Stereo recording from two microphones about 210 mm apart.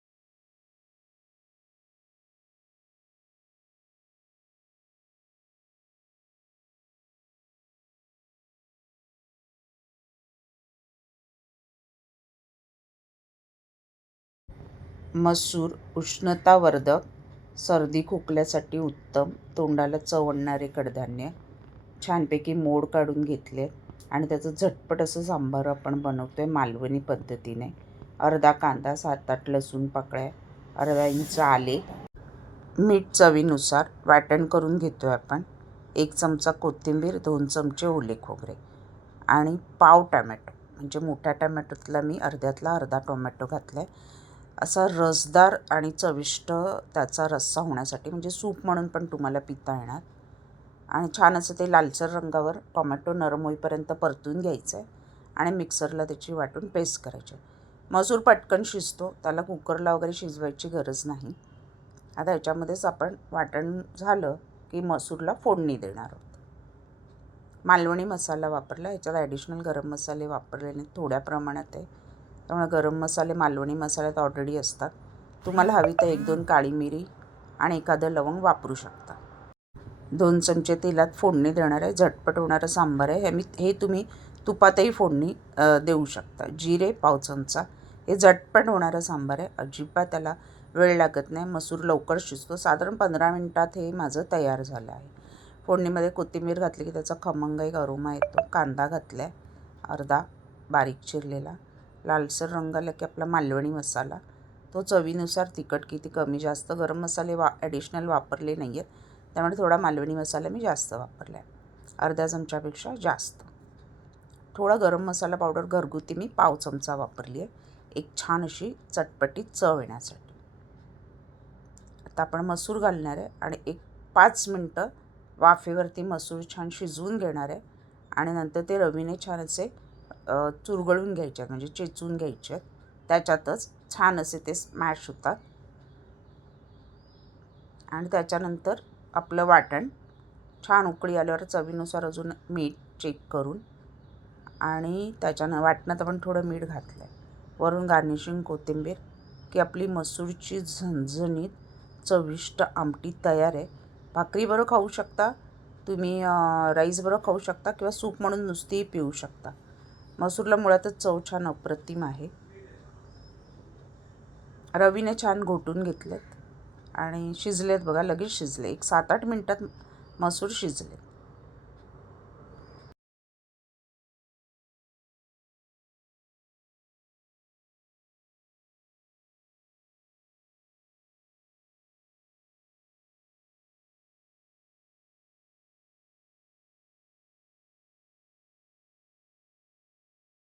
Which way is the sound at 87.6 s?
25° right (ahead or behind).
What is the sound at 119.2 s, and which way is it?
A woman's voice, centre (ahead or behind).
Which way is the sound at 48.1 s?
25° right (ahead or behind).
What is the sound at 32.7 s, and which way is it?
Speech, centre (ahead or behind).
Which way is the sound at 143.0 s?
5° right (ahead or behind).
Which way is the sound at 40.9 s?
5° right (ahead or behind).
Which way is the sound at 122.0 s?
Centre (ahead or behind).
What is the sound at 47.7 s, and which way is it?
A woman's voice, centre (ahead or behind).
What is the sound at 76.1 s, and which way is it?
A woman's voice, centre (ahead or behind).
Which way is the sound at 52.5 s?
30° right (ahead or behind).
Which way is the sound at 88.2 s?
Centre (ahead or behind).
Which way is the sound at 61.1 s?
25° right (ahead or behind).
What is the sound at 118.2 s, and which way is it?
A woman's voice, centre (ahead or behind).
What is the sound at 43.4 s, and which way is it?
Speech, 25° right (ahead or behind).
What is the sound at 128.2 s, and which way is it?
Speech, 25° right (ahead or behind).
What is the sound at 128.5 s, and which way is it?
A woman's voice, centre (ahead or behind).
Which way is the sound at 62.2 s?
Centre (ahead or behind).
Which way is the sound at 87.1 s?
Centre (ahead or behind).